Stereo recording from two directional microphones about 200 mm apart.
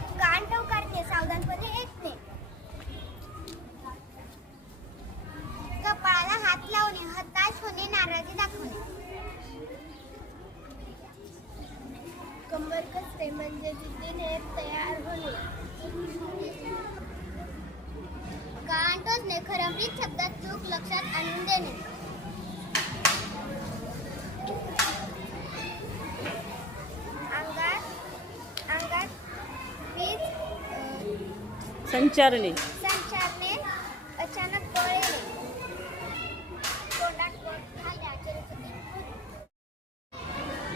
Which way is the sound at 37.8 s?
15° right (ahead or behind).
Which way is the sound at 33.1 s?
15° right (ahead or behind).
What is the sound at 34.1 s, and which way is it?
Music, 15° right (ahead or behind).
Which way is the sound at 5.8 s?
15° right (ahead or behind).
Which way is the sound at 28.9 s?
15° right (ahead or behind).